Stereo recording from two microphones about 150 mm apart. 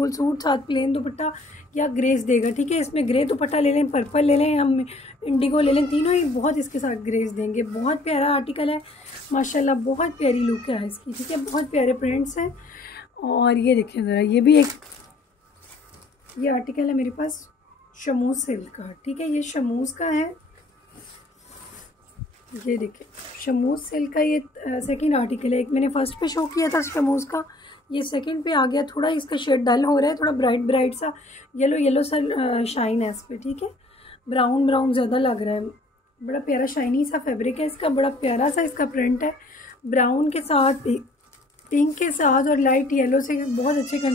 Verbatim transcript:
Full suit साथ plane दुपट्टा या grace देगा, ठीक है। इसमें ग्रे दुपट्टा ले लें, पर्पल ले लें, हम इंडिगो ले लें, तीनों ही बहुत इसके साथ ग्रेस देंगे। बहुत प्यारा आर्टिकल है माशाल्लाह, बहुत प्यारी लुक है इसकी, ठीक है। बहुत प्यारे प्रिंट्स हैं। और ये देखें ज़रा, ये भी एक ये आर्टिकल है मेरे पास शमूज सिल्क का, ठीक है। ये शमूज का है, ये देखें शमूज सिल्क का ये सेकंड आर्टिकल है। एक मैंने फर्स्ट पे शो किया था शमूज का, ये सेकंड पे आ गया। थोड़ा इसका शेड डल हो रहा है, थोड़ा ब्राइट ब्राइट सा येलो येलो सा शाइन है इस पर, ठीक है। ब्राउन ब्राउन ज़्यादा लग रहा है। बड़ा प्यारा शाइनी सा फैब्रिक है इसका, बड़ा प्यारा सा इसका प्रिंट है। ब्राउन के साथ पिंक के साथ और लाइट येलो से बहुत अच्छे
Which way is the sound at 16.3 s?
70° left (ahead or behind).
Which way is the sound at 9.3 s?
55° left (ahead or behind).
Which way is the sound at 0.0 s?
25° left (ahead or behind).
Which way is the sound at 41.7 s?
60° left (ahead or behind).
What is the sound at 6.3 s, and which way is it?
A woman's voice, 55° left (ahead or behind).